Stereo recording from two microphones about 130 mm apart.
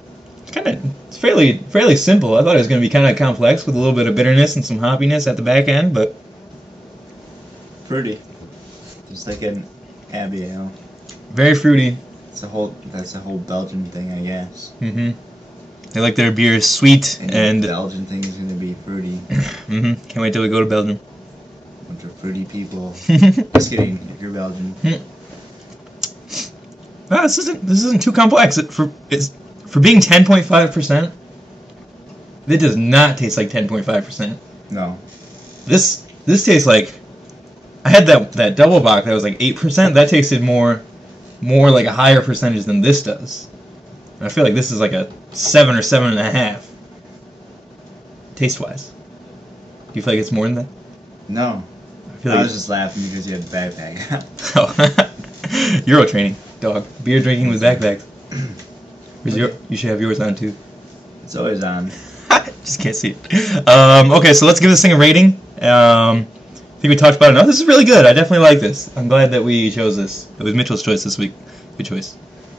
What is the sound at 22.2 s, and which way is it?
Speech, 25° right (ahead or behind).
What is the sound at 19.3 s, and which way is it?
Speech, 5° right (ahead or behind).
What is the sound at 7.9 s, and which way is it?
Speech, 30° right (ahead or behind).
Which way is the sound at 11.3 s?
5° right (ahead or behind).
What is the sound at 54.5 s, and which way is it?
Speech, centre (ahead or behind).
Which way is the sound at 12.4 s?
30° right (ahead or behind).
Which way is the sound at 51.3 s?
30° right (ahead or behind).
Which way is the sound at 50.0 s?
5° right (ahead or behind).